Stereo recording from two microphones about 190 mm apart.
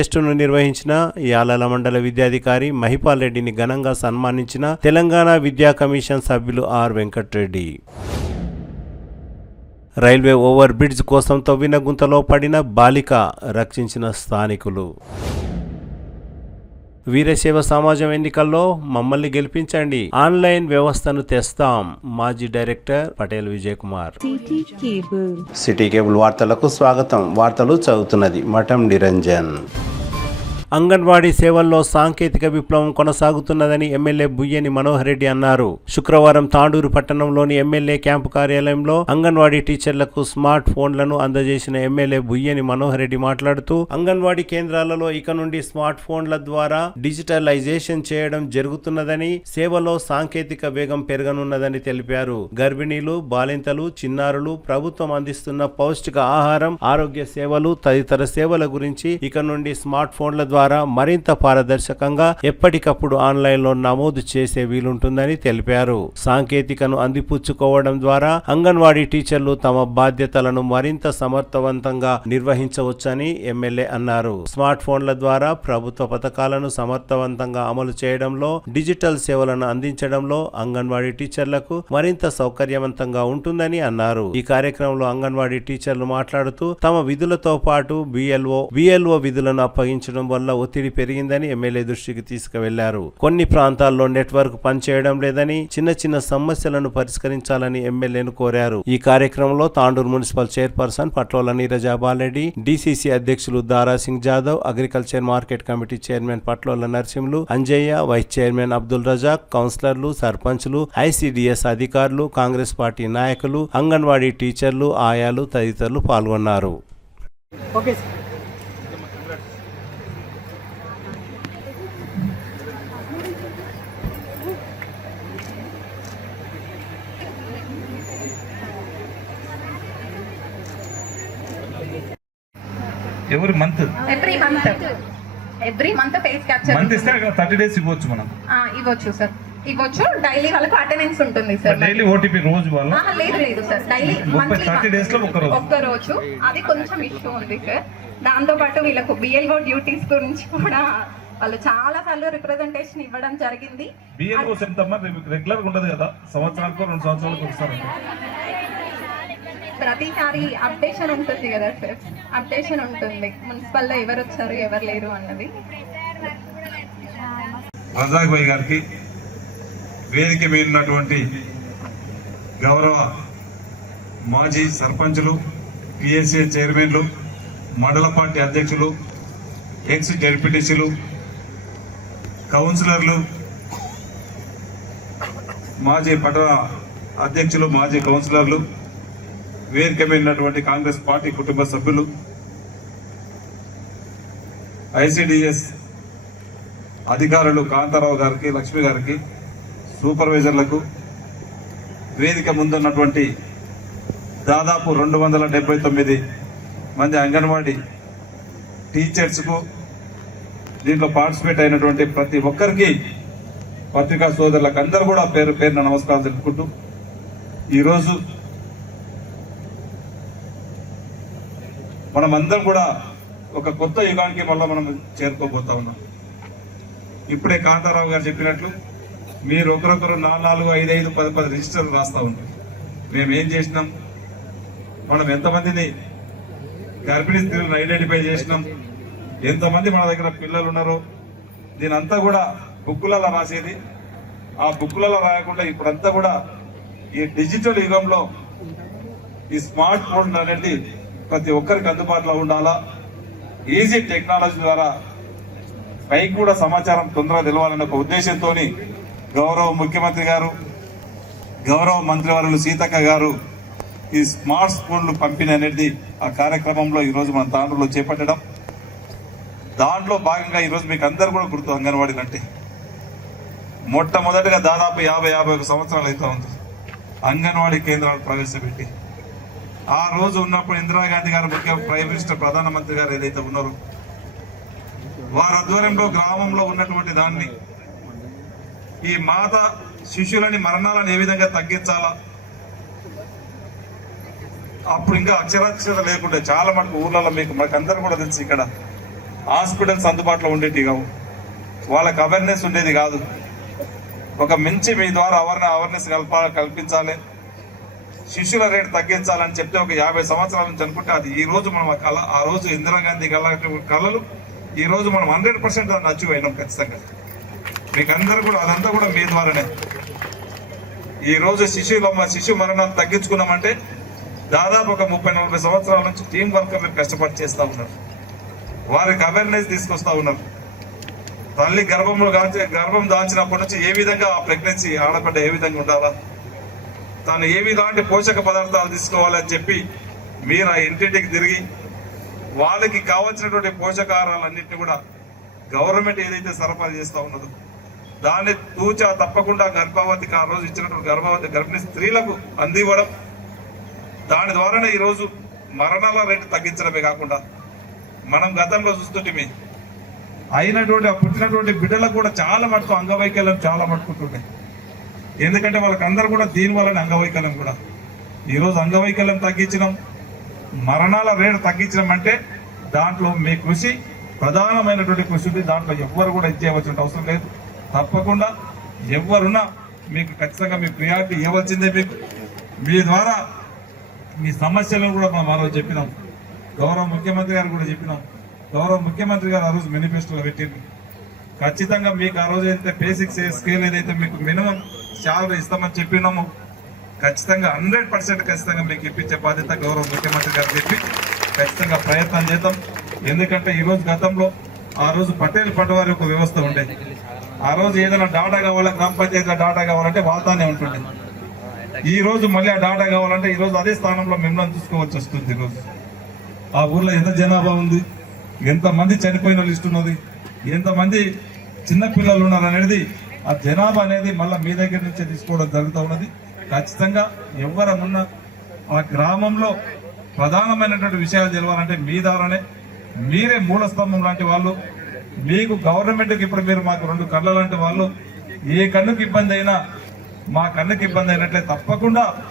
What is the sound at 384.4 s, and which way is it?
A man's voice, 60° left (ahead or behind).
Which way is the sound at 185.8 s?
60° left (ahead or behind).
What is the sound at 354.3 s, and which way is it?
A man's voice, 60° left (ahead or behind).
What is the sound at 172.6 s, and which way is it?
A man's voice, 60° left (ahead or behind).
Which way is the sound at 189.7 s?
60° left (ahead or behind).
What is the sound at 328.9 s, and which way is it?
A man's voice, 60° left (ahead or behind).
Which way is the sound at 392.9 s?
60° left (ahead or behind).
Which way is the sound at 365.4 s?
60° left (ahead or behind).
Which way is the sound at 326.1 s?
60° left (ahead or behind).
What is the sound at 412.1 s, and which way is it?
A man's voice, 60° left (ahead or behind).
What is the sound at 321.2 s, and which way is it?
Speech, 60° left (ahead or behind).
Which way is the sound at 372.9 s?
60° left (ahead or behind).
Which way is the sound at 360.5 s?
60° left (ahead or behind).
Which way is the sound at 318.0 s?
55° left (ahead or behind).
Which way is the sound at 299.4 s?
55° left (ahead or behind).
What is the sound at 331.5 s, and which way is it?
A man's voice, 55° left (ahead or behind).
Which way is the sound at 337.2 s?
60° left (ahead or behind).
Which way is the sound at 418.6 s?
60° left (ahead or behind).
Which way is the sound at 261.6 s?
55° left (ahead or behind).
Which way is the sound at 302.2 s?
60° left (ahead or behind).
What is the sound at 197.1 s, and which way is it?
A man's voice, 60° left (ahead or behind).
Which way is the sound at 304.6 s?
60° left (ahead or behind).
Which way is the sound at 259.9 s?
55° left (ahead or behind).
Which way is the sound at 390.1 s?
60° left (ahead or behind).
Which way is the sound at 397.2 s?
60° left (ahead or behind).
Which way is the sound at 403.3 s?
60° left (ahead or behind).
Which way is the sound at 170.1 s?
55° left (ahead or behind).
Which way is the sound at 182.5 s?
60° left (ahead or behind).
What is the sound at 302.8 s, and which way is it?
Speech, 60° left (ahead or behind).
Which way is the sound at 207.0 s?
60° left (ahead or behind).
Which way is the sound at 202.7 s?
60° left (ahead or behind).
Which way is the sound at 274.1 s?
60° left (ahead or behind).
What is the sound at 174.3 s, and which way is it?
A man's voice, 60° left (ahead or behind).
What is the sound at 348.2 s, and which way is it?
A man's voice, 60° left (ahead or behind).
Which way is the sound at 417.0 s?
60° left (ahead or behind).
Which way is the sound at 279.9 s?
55° left (ahead or behind).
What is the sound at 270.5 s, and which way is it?
A man's voice, 55° left (ahead or behind).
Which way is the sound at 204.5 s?
65° left (ahead or behind).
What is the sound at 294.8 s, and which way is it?
A man's voice, 60° left (ahead or behind).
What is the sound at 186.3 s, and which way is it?
A man's voice, 60° left (ahead or behind).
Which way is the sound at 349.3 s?
60° left (ahead or behind).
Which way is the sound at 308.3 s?
60° left (ahead or behind).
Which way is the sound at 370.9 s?
60° left (ahead or behind).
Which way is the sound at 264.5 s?
55° left (ahead or behind).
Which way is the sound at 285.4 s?
60° left (ahead or behind).